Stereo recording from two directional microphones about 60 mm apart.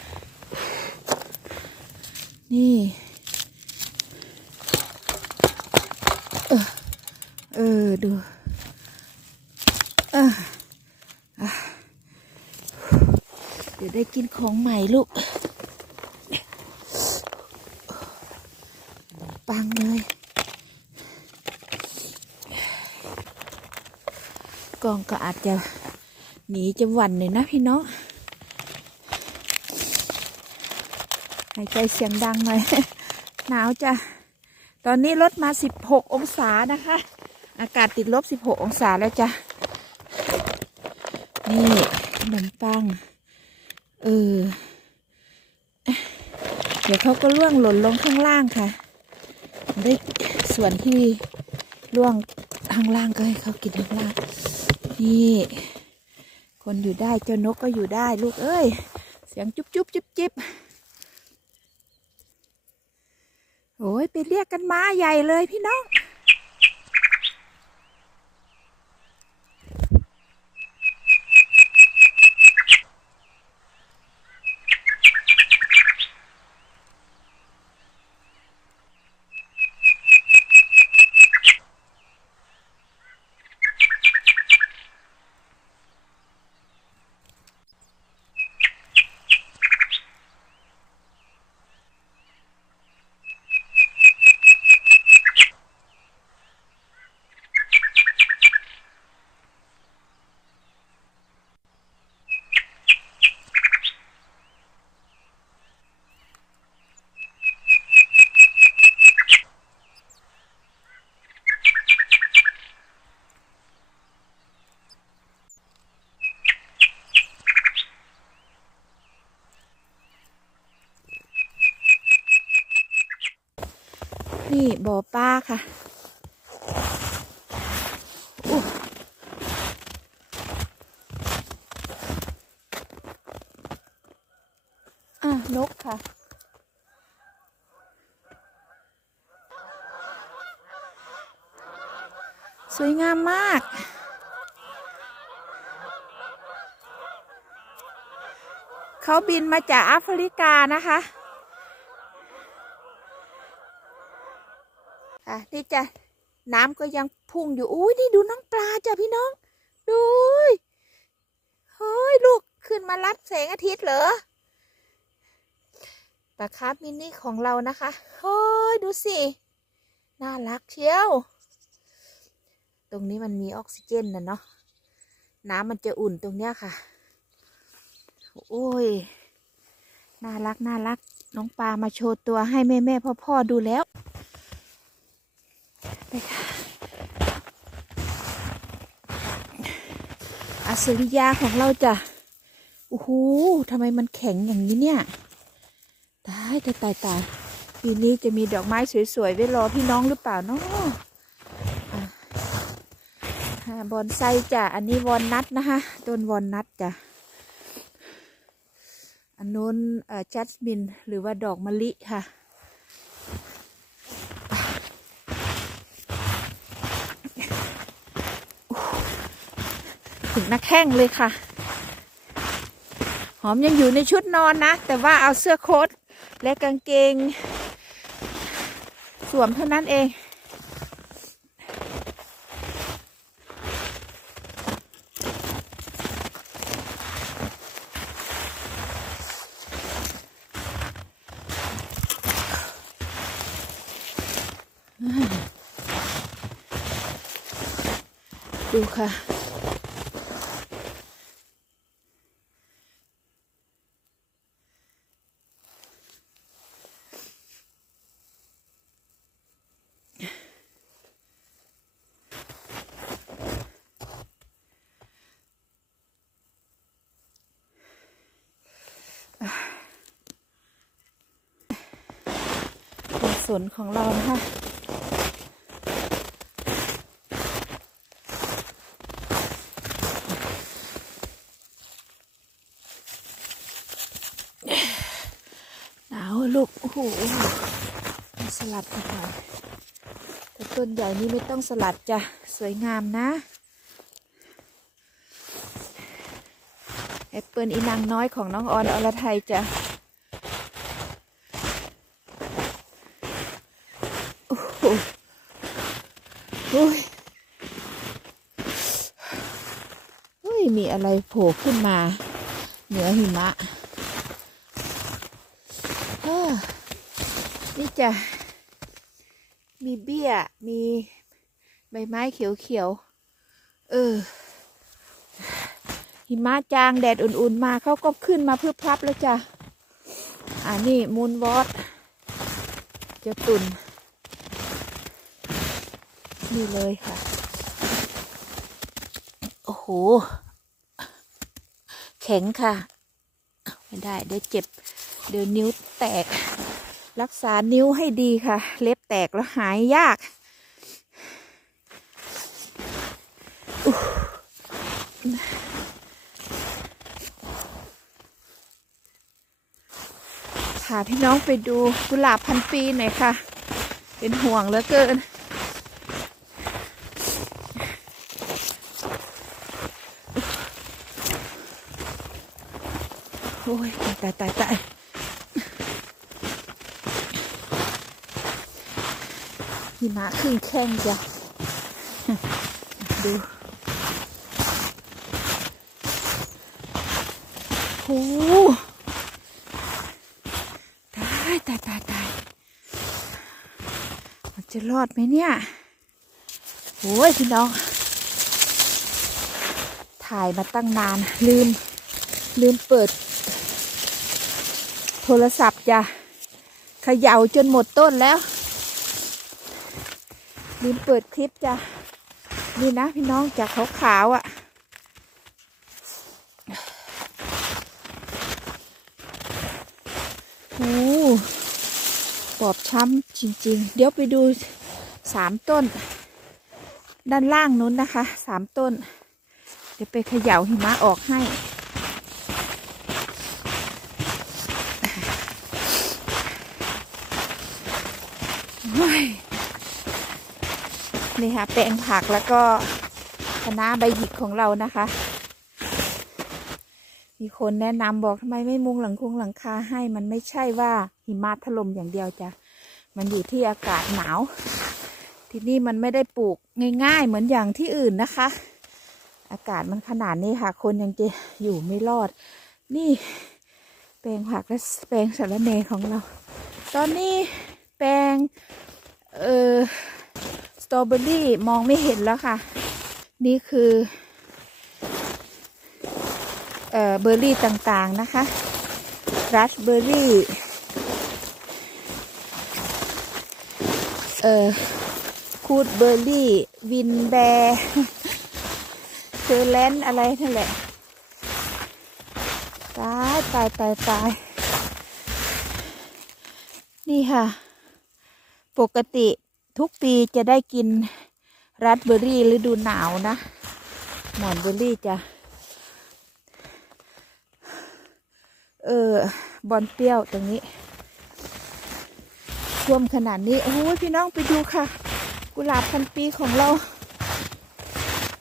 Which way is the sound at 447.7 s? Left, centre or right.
Right.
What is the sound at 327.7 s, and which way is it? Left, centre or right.
Speech, right.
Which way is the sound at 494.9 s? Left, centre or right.
Right.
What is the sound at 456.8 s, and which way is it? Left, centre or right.
Speech, right.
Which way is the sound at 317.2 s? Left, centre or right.
Right.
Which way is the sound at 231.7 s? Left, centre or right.
Centre.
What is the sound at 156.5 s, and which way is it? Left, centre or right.
A woman's voice, left.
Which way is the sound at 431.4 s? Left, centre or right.
Centre.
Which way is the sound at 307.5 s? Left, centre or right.
Centre.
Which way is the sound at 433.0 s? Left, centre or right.
Centre.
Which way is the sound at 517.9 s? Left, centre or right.
Centre.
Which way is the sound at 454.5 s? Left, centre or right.
Right.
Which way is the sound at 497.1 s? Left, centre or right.
Centre.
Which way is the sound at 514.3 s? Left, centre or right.
Centre.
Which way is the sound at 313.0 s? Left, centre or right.
Right.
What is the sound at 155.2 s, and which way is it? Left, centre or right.
A child's voice, left.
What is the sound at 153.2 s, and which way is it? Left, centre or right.
Goose, right.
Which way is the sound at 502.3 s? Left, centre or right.
Centre.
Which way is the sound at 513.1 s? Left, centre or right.
Right.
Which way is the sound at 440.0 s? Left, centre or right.
Left.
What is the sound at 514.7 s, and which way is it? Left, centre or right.
Speech, right.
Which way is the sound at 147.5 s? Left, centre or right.
Centre.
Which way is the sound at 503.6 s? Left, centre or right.
Right.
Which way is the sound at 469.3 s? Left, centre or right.
Right.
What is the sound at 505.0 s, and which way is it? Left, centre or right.
Speech, right.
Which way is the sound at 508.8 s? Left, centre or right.
Right.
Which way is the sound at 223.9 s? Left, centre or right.
Right.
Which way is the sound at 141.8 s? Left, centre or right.
Left.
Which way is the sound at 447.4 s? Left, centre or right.
Right.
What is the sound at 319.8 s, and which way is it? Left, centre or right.
Speech, right.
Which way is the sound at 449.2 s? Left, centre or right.
Right.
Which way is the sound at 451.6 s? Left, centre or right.
Right.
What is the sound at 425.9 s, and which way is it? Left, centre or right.
Speech, centre.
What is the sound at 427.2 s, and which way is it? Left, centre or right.
Speech, centre.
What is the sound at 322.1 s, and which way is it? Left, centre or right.
Speech, centre.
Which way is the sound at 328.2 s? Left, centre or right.
Right.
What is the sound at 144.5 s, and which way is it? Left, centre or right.
Goose, centre.